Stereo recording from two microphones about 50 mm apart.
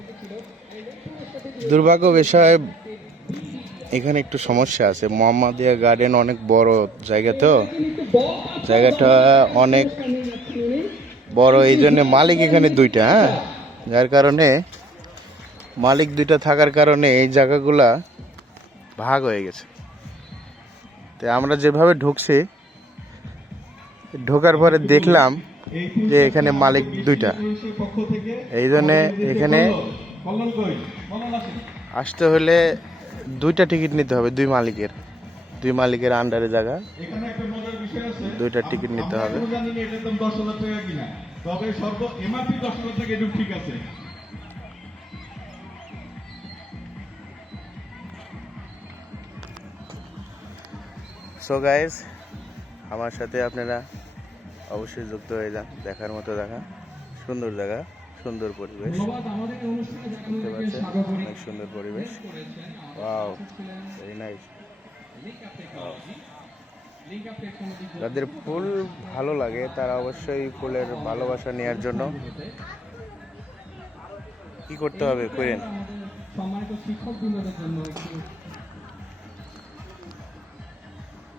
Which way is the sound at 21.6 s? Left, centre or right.
Right.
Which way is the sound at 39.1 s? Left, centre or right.
Centre.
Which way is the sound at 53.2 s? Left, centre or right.
Centre.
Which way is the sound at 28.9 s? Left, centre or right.
Right.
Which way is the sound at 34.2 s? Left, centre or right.
Centre.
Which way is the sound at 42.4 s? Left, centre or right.
Centre.